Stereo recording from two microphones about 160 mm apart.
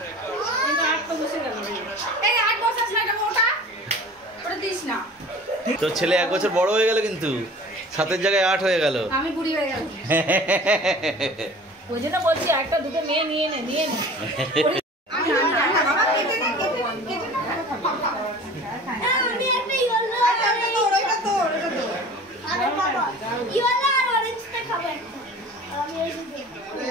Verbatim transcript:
তোর ছেলে এক বছর বড় হয়ে গেল কিন্তু সাতের জায়গায় আট হয়ে গেল। আমি বুড়ি হয়ে গেলাম। ওই জন্য বলছি একটা দুটো মেয়ে নিয়ে নে নিয়ে নে।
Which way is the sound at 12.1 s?
15° right (ahead or behind).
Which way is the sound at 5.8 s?
5° right (ahead or behind).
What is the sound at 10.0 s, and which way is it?
A man's voice, 10° right (ahead or behind).